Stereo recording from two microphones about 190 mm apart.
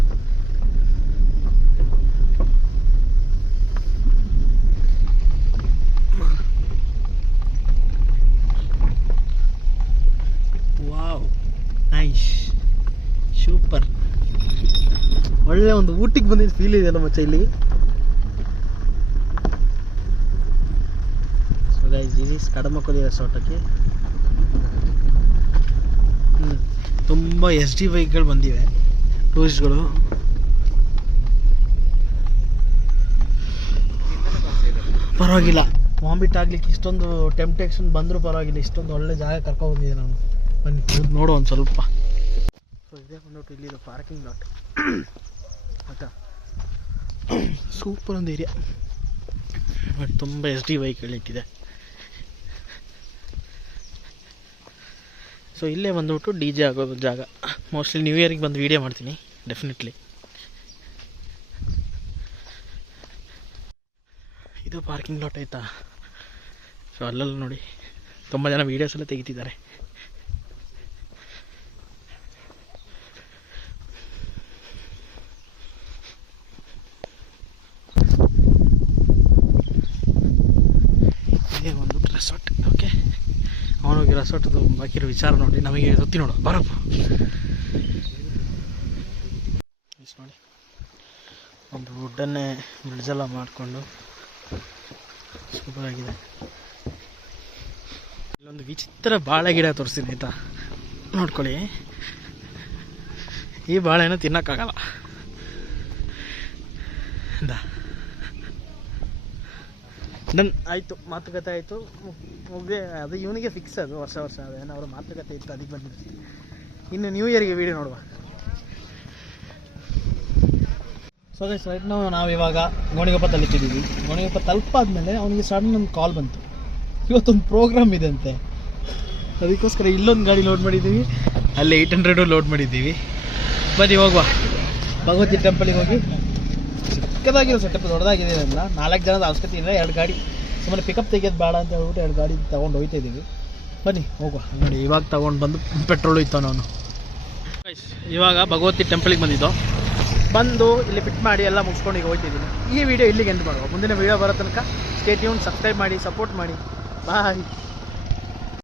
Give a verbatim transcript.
Wow, nice, super. ಒಳ್ಳೆ ಒಂದು ಊಟಿಗೆ ಬಂದಿದ್ದು ಫೀಲ್ ಇದೆ ನಮ್ಮ ಮಚ್ಚ ಇಲ್ಲಿ. So guys, this is ಕಡಮಕೊಲ್ಲಿ resort. Okay, ಹ್ಞೂ ತುಂಬ ಎಸ್ ಡಿ ಬೈಕ್ಗಳು ಬಂದಿವೆ, ಟೂರಿಸ್ಟ್ಗಳು. ಪರವಾಗಿಲ್ಲ, ವಾಮಿಟ್ ಆಗ್ಲಿಕ್ಕೆ ಇಷ್ಟೊಂದು ಟೆಂಪ್ಟೇಷನ್ ಬಂದರೂ ಪರವಾಗಿಲ್ಲ, ಇಷ್ಟೊಂದು ಒಳ್ಳೆ ಜಾಗ ಕರ್ಕೊಂಡು ಬಂದಿದ್ದೆ ನಾನು. ಬನ್ನಿ ನೋಡು ಒಂದು ಸ್ವಲ್ಪ. ಸೊ ಇದೇ ಬಂದ್ಬಿಟ್ಟು ಇಲ್ಲಿದು ಪಾರ್ಕಿಂಗ್ ಲಾಟ್ ಆಯ್ತಾ. ಸೂಪರ್ ಒಂದು ಏರಿಯಾ, ಬಟ್ ತುಂಬ ಎಸ್ ಡಿ ಬೈಕ್ಗಳು ಇಟ್ಟಿದೆ. ಸೊ ಇಲ್ಲೇ ಬಂದ್ಬಿಟ್ಟು ಡಿ ಜೆ ಆಗೋದು ಜಾಗ. ಮೋಸ್ಟ್ಲಿ ನ್ಯೂ ಇಯರಿಗೆ ಬಂದು ವೀಡಿಯೋ ಮಾಡ್ತೀನಿ ಡೆಫಿನೆಟ್ಲಿ. ಇದು ಪಾರ್ಕಿಂಗ್ ಲಾಟ್ ಆಯಿತಾ. ಸೊ ಅಲ್ಲೆಲ್ಲ ನೋಡಿ ತುಂಬ ಜನ ವೀಡಿಯೋಸ್ ಎಲ್ಲ ತೆಗಿತಿದ್ದಾರೆ. ಇದೇ ಒಂದು ರೆಸಾರ್ಟ್. ಓಕೆ, ಅವನಿಗೆ ರೆಸಾರ್ಟ್ದು ಬಾಕಿರೋ ವಿಚಾರ ನೋಡಿ, ನಮಗೆ ಗೊತ್ತಿ ನೋಡು ಬರಪ್ಪ. ನೋಡಿ, ಒಂದು ವುಡ್ಡನ್ನೇ ಬ್ರಿಡ್ಜೆಲ್ಲ ಮಾಡಿಕೊಂಡು ಸೂಪರ್ ಆಗಿದೆ. ಇಲ್ಲೊಂದು ವಿಚಿತ್ರ ಬಾಳೆ ಗಿಡ ತೋರಿಸ್ತೀನಿ ಆಯಿತಾ, ನೋಡ್ಕೊಳ್ಳಿ. ಈ ಬಾಳೆನ ತಿನ್ನೋಕ್ಕಾಗಲ್ಲ. ಡನ್ ಆಯಿತು, ಮಾತುಕತೆ ಆಯಿತು, ಮುಗ್ಗೆ. ಅದು ಇವನಿಗೆ ಫಿಕ್ಸ್, ಅದು ವರ್ಷ ವರ್ಷ ಅದೇನೋ ಅವ್ರ ಮಾತುಕತೆ ಇತ್ತು, ಅದಕ್ಕೆ ಬಂದಿರ್ತೀವಿ. ಇನ್ನು ನ್ಯೂ ಇಯರ್ಗೆ ವೀಡಿಯೋ ನೋಡುವ. ಸೊ ಗೈಸ್, ರೈಟ್ ನಾವು ನಾವು ಇವಾಗ ಗೋಣಿಗೊಪ್ಪ ತಲುಪಿದ್ದೀವಿ. ಗೋಣಿಗೊಪ್ಪ ತಲುಪಾದ್ಮೇಲೆ ಅವನಿಗೆ ಸಡನ್ ಒಂದು ಕಾಲ್ ಬಂತು, ಇವತ್ತೊಂದು ಪ್ರೋಗ್ರಾಮ್ ಇದೆ ಅಂತೆ. ಅದಕ್ಕೋಸ್ಕರ ಇಲ್ಲೊಂದು ಗಾಡಿ ಲೋಡ್ ಮಾಡಿದ್ದೀವಿ, ಅಲ್ಲಿ ಏಯ್ಟ್ ಹಂಡ್ರೆಡು ಲೋಡ್ ಮಾಡಿದ್ದೀವಿ. ಬನ್ನಿ ಹೋಗುವ, ಭಗವತಿ ಟೆಂಪಲಿಗೆ ಹೋಗಿ. ಚಿಕ್ಕದಾಗಿರೋ ಸೆಟಪ್, ದೊಡ್ಡದಾಗಿದೆ ಅಲ್ಲ. ನಾಲ್ಕು ಜನದ ಅವಶ್ಯಕತೆ ಇಲ್ಲ, ಎರಡು ಗಾಡಿ ಸುಮ್ಮನೆ ಪಿಕಪ್ ತೆಗೆಯೋದು ಬೇಡ ಅಂತ ಹೇಳ್ಬಿಟ್ಟು ಎರಡು ಗಾಡಿ ತೊಗೊಂಡು ಹೋಗ್ತಾ ಇದ್ದೀವಿ. ಬನ್ನಿ ಹೋಗುವ. ನೋಡಿ, ಇವಾಗ ತೊಗೊಂಡು ಬಂದು ಪೆಟ್ರೋಲ್ ಇತ್ತು ನಾನು. ಇವಾಗ ಭಗವತಿ ಟೆಂಪಲಿಗೆ ಬಂದಿದ್ದು, ಬಂದು ಇಲ್ಲಿ ಫಿಟ್ ಮಾಡಿ ಎಲ್ಲ ಮುಗಿಸ್ಕೊಂಡು ಈಗ ಹೋಗ್ತಿದ್ದೀನಿ. ಈ ವಿಡಿಯೋ ಇಲ್ಲಿಗೆ ಎಂಡ್ ಮಾಡುವ. ಮುಂದಿನ ವಿಡಿಯೋ ಬರೋ ತನಕ ಸ್ಟೇ ಟ್ಯೂನ್, ಸಬ್ಸ್ಕ್ರೈಬ್ ಮಾಡಿ, ಸಪೋರ್ಟ್ ಮಾಡಿ. ಬಾಯ್.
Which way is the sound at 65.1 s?
20° right (ahead or behind).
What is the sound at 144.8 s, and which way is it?
Speech, 15° left (ahead or behind).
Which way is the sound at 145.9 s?
5° left (ahead or behind).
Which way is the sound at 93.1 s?
10° right (ahead or behind).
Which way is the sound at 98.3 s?
5° left (ahead or behind).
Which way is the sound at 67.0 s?
10° left (ahead or behind).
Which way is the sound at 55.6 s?
15° left (ahead or behind).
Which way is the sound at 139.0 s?
10° left (ahead or behind).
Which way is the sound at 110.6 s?
15° left (ahead or behind).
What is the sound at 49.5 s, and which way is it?
Speech, centre (ahead or behind).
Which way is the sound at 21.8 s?
25° right (ahead or behind).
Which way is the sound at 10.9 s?
Centre (ahead or behind).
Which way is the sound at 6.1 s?
15° left (ahead or behind).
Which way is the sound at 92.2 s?
5° left (ahead or behind).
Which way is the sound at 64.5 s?
10° left (ahead or behind).